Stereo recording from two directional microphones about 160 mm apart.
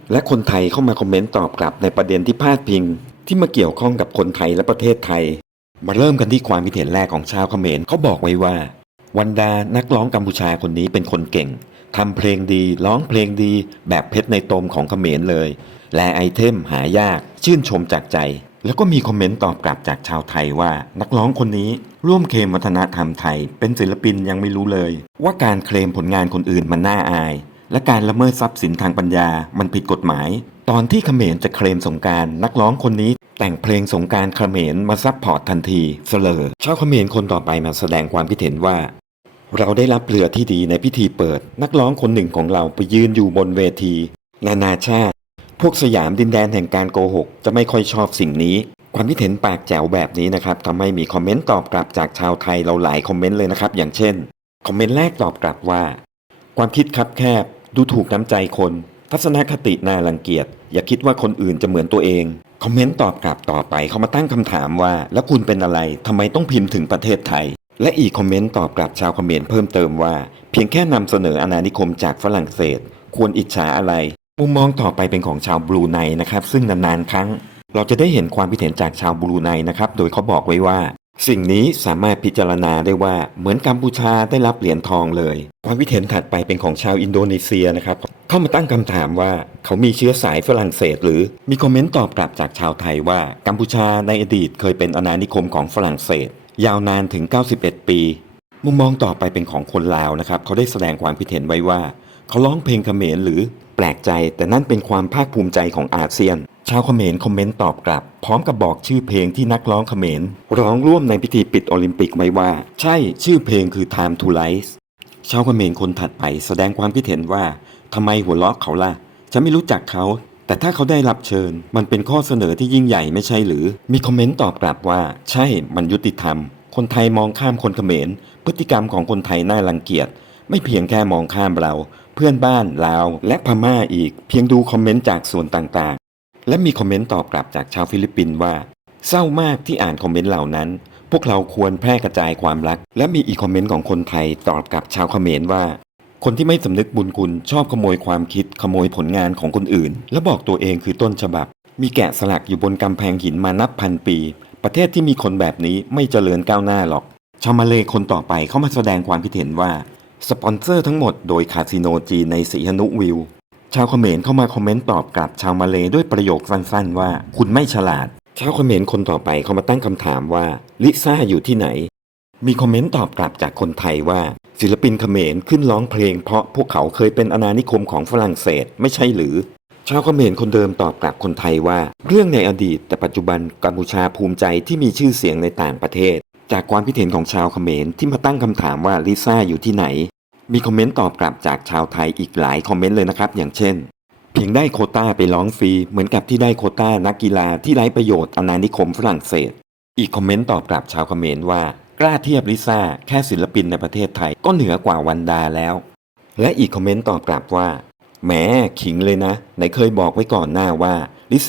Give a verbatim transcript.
และคนไทยเข้ามาคอมเมนต์ตอบกลับในประเด็นที่พาดพิงที่มาเกี่ยวข้องกับคนไทยและประเทศไทยมาเริ่มกันที่ความคิดเห็นแรกของชาวเขมรเขาบอกไว้ว่าวันดานักร้องกัมพูชาคนนี้เป็นคนเก่งทำเพลงดีร้องเพลงดีแบบเพชรในตมของเขมรเลยแลไอเทมหายากชื่นชมจากใจแล้วก็มีคอมเมนต์ตอบกลับจากชาวไทยว่านักร้องคนนี้ร่วมเคลมวัฒนธรรมไทยเป็นศิลปินยังไม่รู้เลยว่าการเคลมผลงานคนอื่นมันน่าอายและการละเมิดทรัพย์สินทางปัญญามันผิดกฎหมายตอนที่เขมรจะเคลมสงกรานต์นักร้องคนนี้แต่งเพลงสงกรานต์เขมรมาซัพพอร์ตทันทีเสลอชาวเขมรคนต่อไปมาแสดงความคิดเห็นว่าเราได้รับเรือที่ดีในพิธีเปิดนักร้องคนหนึ่งของเราไปยืนอยู่บนเวทีนานาชาติพวกสยามดินแดนแห่งการโกหกจะไม่ค่อยชอบสิ่งนี้ความคิดเห็นปากแจ๋วแบบนี้นะครับทำให้มีคอมเมนต์ตอบกลับจากชาวไทยเราหลายคอมเมนต์เลยนะครับอย่างเช่นคอมเมนต์แรกตอบกลับว่าความคิดคับแคบดูถูกน้ำใจคนทัศนคติน่ารังเกียจอย่าคิดว่าคนอื่นจะเหมือนตัวเองคอมเมนต์ตอบกลับต่อไปเขามาตั้งคำถามว่าแล้วคุณเป็นอะไรทำไมต้องพิมพ์ถึงประเทศไทยและอีกคอมเมนต์ตอบกลับชาวเขมรเพิ่มเติมว่าเพียงแค่นำเสนออาณานิคมจากฝรั่งเศสควรอิจฉาอะไรมุมมองต่อไปเป็นของชาวบรูไนนะครับซึ่งนานๆครั้งเราจะได้เห็นความคิดเห็นจากชาวบรูไนนะครับโดยเขาบอกไว้ว่าสิ่งนี้สามารถพิจารณาได้ว่าเหมือนกัมพูชาได้รับเหรียญทองเลยความคิดเห็นถัดไปเป็นของชาวอินโดนีเซียนะครับเข้ามาตั้งคำถามว่าเขามีเชื้อสายฝรั่งเศสหรือมีคอมเมนต์ตอบกลับจากชาวไทยว่ากัมพูชาในอดีตเคยเป็นอาณานิคมของฝรั่งเศสยาวนานถึงเก้าสิบเอ็ดปีมุมมองต่อไปเป็นของคนลาวนะครับเขาได้แสดงความคิดเห็นไว้ว่าเขาร้องเพลงเขมรหรือแปลกใจแต่นั่นเป็นความภาคภูมิใจของอาเซียนชาวเขมรคอมเมนต์ตอบกลับพร้อมกับบอกชื่อเพลงที่นักร้องเขมรร้องร่วมในพิธีปิดโอลิมปิกไว้ว่าใช่ชื่อเพลงคือ Time to Rise ชาวเขมรคนถัดไปแสดงความคิดเห็นว่าทำไมหัวเราะเขาล่ะฉันไม่รู้จักเขาแต่ถ้าเขาได้รับเชิญมันเป็นข้อเสนอที่ยิ่งใหญ่ไม่ใช่หรือมีคอมเมนต์ตอบกลับว่าใช่มันยุติธรรมคนไทยมองข้ามคนเขมรพฤติกรรมของคนไทยน่ารังเกียจไม่เพียงแค่มองข้ามเราเพื่อนบ้านลาวและพม่าอีกเพียงดูคอมเมนต์จากส่วนต่างๆและมีคอมเมนต์ตอบกลับจากชาวฟิลิปปินส์ว่าเศร้ามากที่อ่านคอมเมนต์เหล่านั้นพวกเราควรแพร่กระจายความรักและมีอีกคอมเมนต์ของคนไทยตอบกับชาวเขมรว่าคนที่ไม่สำนึกบุญคุณชอบขโมยความคิดขโมยผลงานของคนอื่นและบอกตัวเองคือต้นฉบับมีแกะสลักอยู่บนกำแพงหินมานับพันปีประเทศที่มีคนแบบนี้ไม่เจริญก้าวหน้าหรอกชาวมาเลคนต่อไปเข้ามาแสดงความคิดเห็นว่าสปอนเซอร์ทั้งหมดโดยคาสิโนจีในสีหนุวิวชาวเขมรเข้ามาคอมเมนต์ตอบกลับชาวมาเลด้วยประโยคสั้นๆว่าคุณไม่ฉลาดชาวเขมรคนต่อไปเข้ามาตั้งคำถามว่าลิซ่าอยู่ที่ไหนมีคอมเมนต์ตอบกลับจากคนไทยว่าศิลปินเขมรขึ้นร้องเพลงเพราะพวกเขาเคยเป็นอาณานิคมของฝรั่งเศสไม่ใช่หรือชาวเขมรคนเดิมตอบกลับคนไทยว่าเรื่องในอดีตแต่ปัจจุบันกัมพูชาภูมิใจที่มีชื่อเสียงในต่างประเทศจากความคิดเห็นของชาวเขมรที่มาตั้งคำถามว่าลิซ่าอยู่ที่ไหนมีคอมเมนต์ตอบกลับจากชาวไทยอีกหลายคอมเมนต์เลยนะครับอย่างเช่นเพียงได้โควต้าไปร้องฟรีเหมือนกับที่ได้โควต้านักกีฬาที่ไร้ประโยชน์อาณานิคมฝรั่งเศสอีกคอมเมนต์ตอบกลับชาวเขมรว่ากล้าเทียบลิซ่าแค่ศิลปินในประเทศไทยก็เหนือกว่าวันดาแล้วและอีกคอมเมนต์ตอบกลับว่าแหมขิงเลยนะไหนเคยบอกไว้ก่อนหน้าว่าลิซ่า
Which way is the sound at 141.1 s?
35° right (ahead or behind).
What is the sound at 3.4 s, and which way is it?
Speech, 30° right (ahead or behind).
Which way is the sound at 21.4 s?
40° right (ahead or behind).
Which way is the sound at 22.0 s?
20° right (ahead or behind).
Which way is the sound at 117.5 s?
30° right (ahead or behind).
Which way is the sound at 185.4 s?
35° right (ahead or behind).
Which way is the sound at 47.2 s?
30° right (ahead or behind).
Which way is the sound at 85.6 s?
40° right (ahead or behind).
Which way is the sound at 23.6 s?
15° right (ahead or behind).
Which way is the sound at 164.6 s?
30° right (ahead or behind).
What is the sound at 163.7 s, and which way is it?
Speech, 30° right (ahead or behind).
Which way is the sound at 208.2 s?
40° right (ahead or behind).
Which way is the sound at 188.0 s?
30° right (ahead or behind).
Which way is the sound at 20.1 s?
35° right (ahead or behind).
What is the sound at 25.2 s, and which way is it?
Speech, 35° right (ahead or behind).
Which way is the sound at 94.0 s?
30° right (ahead or behind).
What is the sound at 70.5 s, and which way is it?
Speech, 35° right (ahead or behind).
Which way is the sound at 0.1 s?
35° right (ahead or behind).